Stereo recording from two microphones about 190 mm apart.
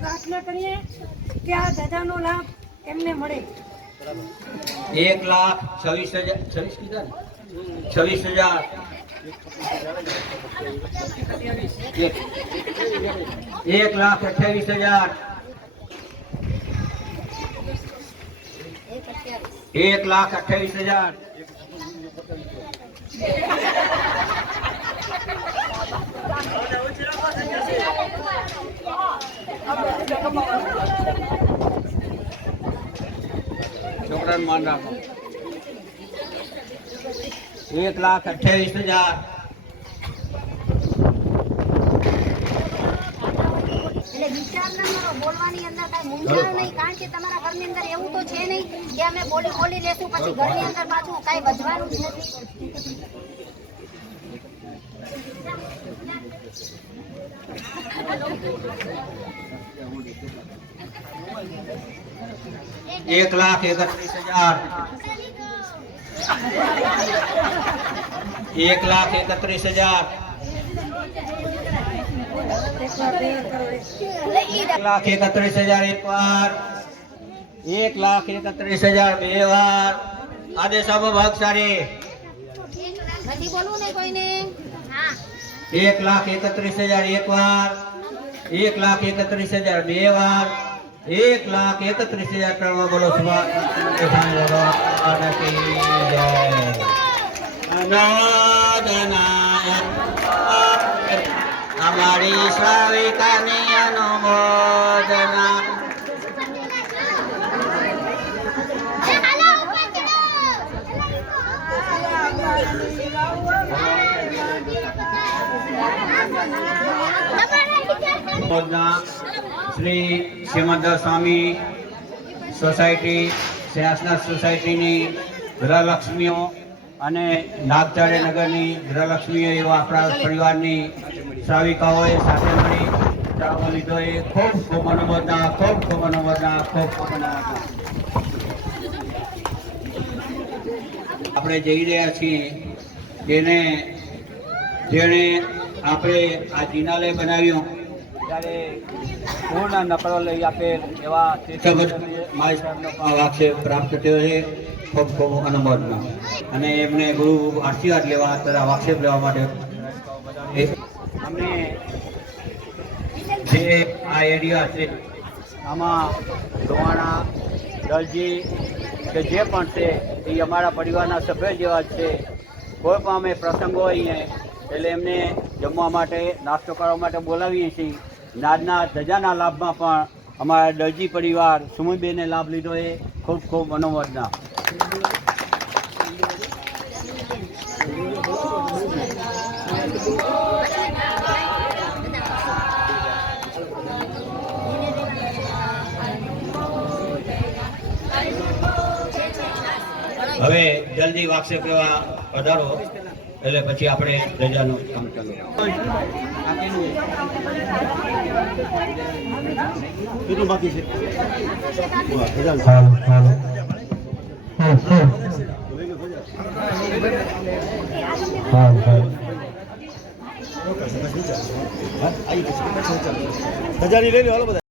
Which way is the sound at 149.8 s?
15° right (ahead or behind).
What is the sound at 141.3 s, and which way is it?
A man's voice, 50° right (ahead or behind).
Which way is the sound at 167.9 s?
5° left (ahead or behind).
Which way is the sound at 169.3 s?
Centre (ahead or behind).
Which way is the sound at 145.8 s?
65° right (ahead or behind).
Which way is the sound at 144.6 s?
60° right (ahead or behind).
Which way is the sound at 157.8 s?
50° right (ahead or behind).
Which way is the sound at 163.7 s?
55° left (ahead or behind).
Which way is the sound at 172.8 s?
5° left (ahead or behind).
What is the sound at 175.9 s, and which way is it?
Speech, 5° left (ahead or behind).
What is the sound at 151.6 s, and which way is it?
A man's voice, 60° right (ahead or behind).